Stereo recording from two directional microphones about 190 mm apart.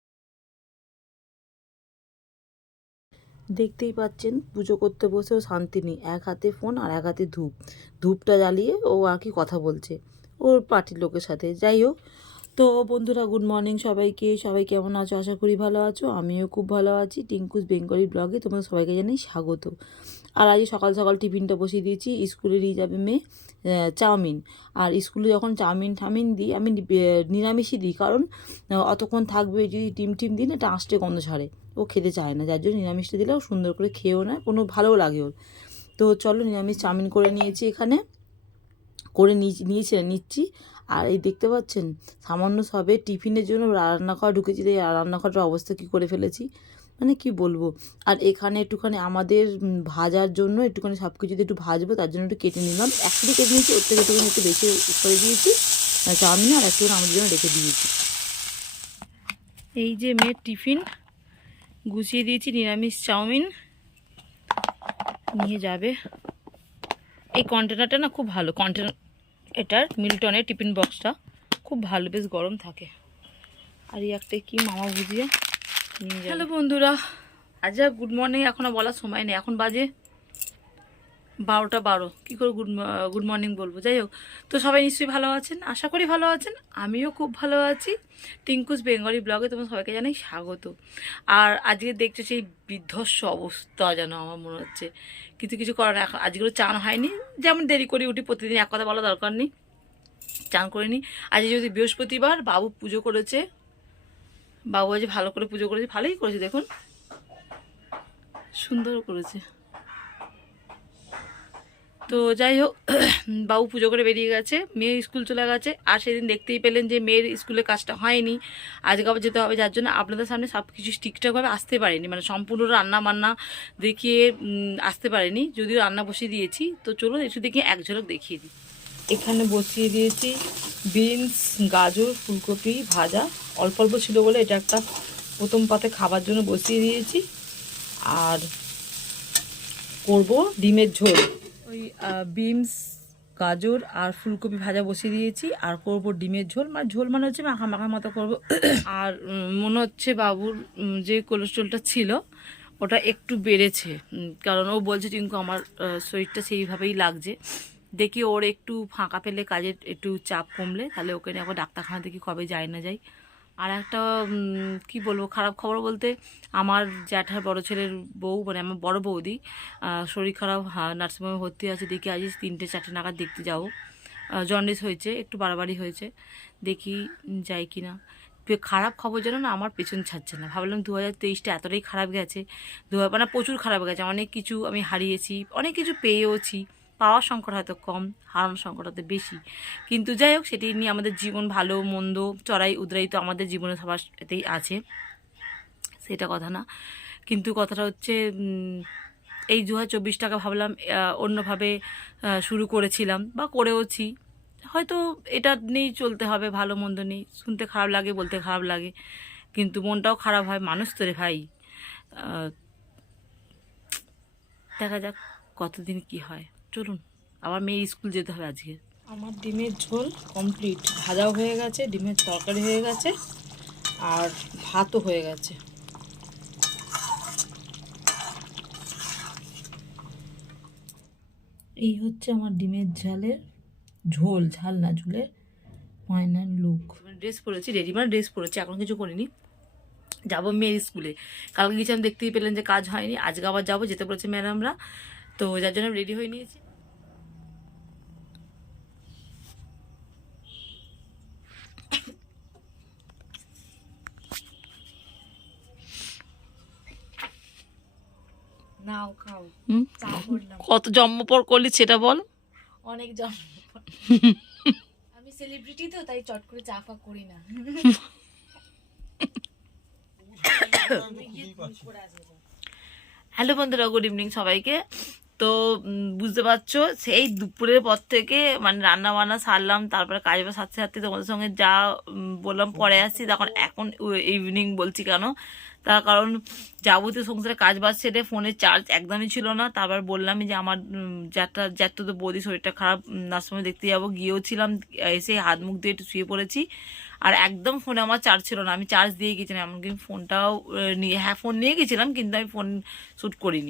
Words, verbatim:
দেখতেই পাচ্ছেন পুজো করতে বসেও শান্তি নেই, এক হাতে ফোন আর এক হাতে ধূপ ধূপটা জ্বালিয়ে ও আর কি কথা বলছে ওর পার্টির লোকের সাথে। যাই হোক, তো বন্ধুরা গুড মর্নিং সবাইকে। সবাই কেমন আছো? আশা করি ভালো আছো, আমিও খুব ভালো আছি। টিঙ্কুস বেঙ্গলি ব্লগে তোমাদের সবাইকে জানাই স্বাগত। আর আজ সকাল সকাল টিফিনটা বসিয়ে দিয়েছি, স্কুলে নিয়ে যাবে মেয়ে চাউমিন। আর স্কুলে যখন চাউমিন ঠামিন দিই আমি নিরামিষই দিই, কারণ অতক্ষণ থাকবে, যদি টিম টিম দিই না এটা আঁশটে গন্ধ ছাড়ে, ও খেতে চায় না, যার জন্য নিরামিষটা দিলেও সুন্দর করে খেয়েও না, কোনো ভালোও লাগে ওর। তো চলো নিরামিষ চাউমিন করে নিয়েছি, এখানে করে নিয়েছি নিচ্ছি আর এই দেখতে পাচ্ছেন সামান্য সবে টিফিনের জন্য রান্নাঘর ঢুকেছি, তাই রান্নাঘরটার অবস্থা কী করে ফেলেছি মানে কি বলবো। আর এখানে একটুখানি আমাদের ভাজার জন্য একটুখানি সব কিছু একটু ভাজবো, তার জন্য একটু কেটে নিলাম, একটু কেটে নিয়েছি, ওর থেকে একটুখানি একটু বেশি করে দিয়েছি চাউমিন, আর একটুখানি আমাদের জন্য রেখে দিয়েছি। এই যে মেয়ের টিফিন গুছিয়ে দিয়েছি, নিরামিষ চাউমিন নিয়ে যাবে। এই কন্টেনারটা না খুব ভালো, কন্টেনার এটার মিল্টনের টিফিন বক্সটা খুব ভালো, বেশ গরম থাকে। আর এই একটা কি মামা ভুজিয়া নিয়ে যাবে। হ্যালো বন্ধুরা, আজ আর গুড মর্নিং এখনও বলার সময় নেই, এখন বাজে বারোটা বারো, কী করে গুড গুড মর্নিং বলবো। যাই হোক, তো সবাই নিশ্চয়ই ভালো আছেন, আশা করি ভালো আছেন, আমিও খুব ভালো আছি। টিঙ্কুস বেঙ্গলি ব্লগে তোমার সবাইকে জানাই স্বাগত। আর আজকে দেখছো সেই বিধ্বস্ত অবস্থা যেন আমার মনে হচ্ছে, কিছু কিছু করার এখন আজকেও চান হয়নি, যেমন দেরি করে উঠি প্রতিদিন, এক কথা বলা দরকার নেই, চান করিনি। আজ যদি বৃহস্পতিবার, বাবু পুজো করেছে, বাবু আজ ভালো করে পুজো করেছে, ভালোই করেছে, দেখুন সুন্দর করেছে। তো যাই হোক, বাবু পুজো করে বেরিয়ে গেছে, মেয়ে স্কুল চলে গেছে। আর সেদিন দেখতেই পেলেন যে মেয়ের স্কুলে কাজটা হয়নি, আজকে আবার যেতে হবে, যার জন্য আপনাদের সামনে সব কিছু ঠিকঠাকভাবে আসতে পারেনি, মানে সম্পূর্ণ রান্না বান্না দেখিয়ে আসতে পারেনি, যদিও রান্না বসিয়ে দিয়েছি। তো চলো একটু দেখিয়ে এক ঝলক দেখিয়ে দিই। এখানে বসিয়ে দিয়েছি বিনস, গাজর, ফুলকপি ভাজা, অল্প অল্প ছিল বলে এটা একটা প্রথম পাতে খাবার জন্য বসিয়ে দিয়েছি। আর করব ডিমের ঝোল, ওই বিনস, গাজর আর ফুলকপি ভাজা বসিয়ে দিয়েছি। আর করব ডিমের ঝোল, মানে ঝোল মানে হচ্ছে মাখা মাখার মতো করবো। আর মনে হচ্ছে বাবুর যে কোলেস্ট্রলটা ছিল ওটা একটু বেড়েছে, কারণ ও বলছে টিঙ্কু আমার শরীরটা সেইভাবেই লাগছে, দেখি ওর একটু ফাঁকা পেলে, কাজের একটু চাপ কমলে, তাহলে ওকে নিয়ে এখন ডাক্তারখানা দেখি কবে যাই না যাই। আর একটা কি বলবো, খারাপ খবর বলতে, আমার জ্যাঠার বড় ছেলের বউ, মানে আমার বড় বৌদি শরীর খারাপ, নার্সিংহোমে ভর্তি আছে। দেখি আজ তিনটে চারটে নাগাদ দেখতে যাবো। জন্ডিস হয়েছে, একটু বাড়াবাড়ি হয়েছে, দেখি যাই কি না। খারাপ খবর যেন না আমার পেছন ছাড়ছে না। ভাবলাম দু হাজার তেইশটা এতটাই খারাপ গেছে, দু মানে প্রচুর খারাপ গেছে, অনেক কিছু আমি হারিয়েছি, অনেক কিছু পেয়েওছি। পাওয়ার সংকট হয়তো কম, হারানোর সংকট হয়তো বেশি, কিন্তু যাই হোক সেটি নিয়ে আমাদের জীবন ভালো মন্দ চড়াই উদরাই তো আমাদের জীবনে সবার এতেই আছে, সেটা কথা না। কিন্তু কথাটা হচ্ছে এই দু হাজার চব্বিশ টাকা ভাবলাম অন্যভাবে শুরু করেছিলাম বা করেওছি, হয়তো এটা নিয়েই চলতে হবে, ভালো মন্দ নেই। শুনতে খারাপ লাগে, বলতে খারাপ লাগে, কিন্তু মনটাও খারাপ হয়, মানুষ তো রে ভাই। দেখা যাক কতদিন কি হয়। চলুন, আমার মেয়ের স্কুল যেতে হবে আজকে। আমার ডিমের ঝোল কমপ্লিট, ভাজাও হয়ে গেছে, ডিমের তরকারি হয়ে গেছে, আর ভাতও হয়ে গেছে। এই হচ্ছে আমার ডিমের ঝালের ঝোল, ঝাল না ঝোলের ফাইনাল লুক। ড্রেস পরেছি, রেডি মানে ড্রেস পরেছি, এখন কিছু করিনি। যাবো মেয়ের স্কুলে। কালকে গিয়েছিলাম, দেখতেই পেলেন যে কাজ হয়নি, আজকে আবার যাবো, যেতে বলেছে ম্যাডামরা, তো যার জন্য রেডি হয়ে নিয়েছি। কত জন্মপর করলি সেটা বল। অনেক জন্ম, আমি সেলিব্রিটি তো, তাই চট করে চা ফা করি না। হ্যালো বন্ধুরা, গুড ইভিনিং সবাইকে। তো বুঝতে পারছো সেই দুপুরের পর থেকে মানে রান্না বান্না সারলাম, তারপরে কাজ বাজ সারতে সারতে তোমাদের সঙ্গে যা বললাম পরে আসছি, তখন এখন ইভিনিং বলছি কেন, তার কারণ যাবতীয় সংসারে কাজ বাজ সেরে ফোনের চার্জ একদমই ছিল না। তারপর বললাম যে আমার যারটা যার তো বৌদি শরীরটা খারাপ, নার্সিংহোমে দেখতে যাবো, গিয়েও ছিলাম, এসে হাত মুখ দিয়ে একটু শুয়ে পড়েছি, আর একদম ফোনে আমার চার্জ ছিল না। আমি চার্জ দিয়ে গেছিলাম, এমনকি ফোনটাও নিয়ে, হ্যাঁ ফোন নিয়ে গেছিলাম, কিন্তু আমি ফোন শ্যুট করিনি।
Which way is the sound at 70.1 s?
5° right (ahead or behind).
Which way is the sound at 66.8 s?
10° right (ahead or behind).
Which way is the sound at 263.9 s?
5° right (ahead or behind).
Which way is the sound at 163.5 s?
15° right (ahead or behind).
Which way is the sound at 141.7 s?
15° right (ahead or behind).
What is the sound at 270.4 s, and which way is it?
Cough, 15° right (ahead or behind).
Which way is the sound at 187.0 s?
10° right (ahead or behind).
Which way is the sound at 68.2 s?
5° right (ahead or behind).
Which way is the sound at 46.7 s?
20° left (ahead or behind).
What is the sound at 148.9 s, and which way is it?
Speech, 5° right (ahead or behind).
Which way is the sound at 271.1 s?
45° right (ahead or behind).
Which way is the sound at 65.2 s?
5° right (ahead or behind).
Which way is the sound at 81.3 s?
10° right (ahead or behind).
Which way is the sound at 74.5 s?
5° right (ahead or behind).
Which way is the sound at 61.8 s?
10° right (ahead or behind).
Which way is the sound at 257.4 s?
5° right (ahead or behind).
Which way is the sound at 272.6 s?
10° right (ahead or behind).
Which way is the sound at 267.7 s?
10° right (ahead or behind).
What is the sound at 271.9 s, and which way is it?
Speech, 25° right (ahead or behind).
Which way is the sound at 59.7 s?
10° right (ahead or behind).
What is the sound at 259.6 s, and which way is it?
Speech, 10° right (ahead or behind).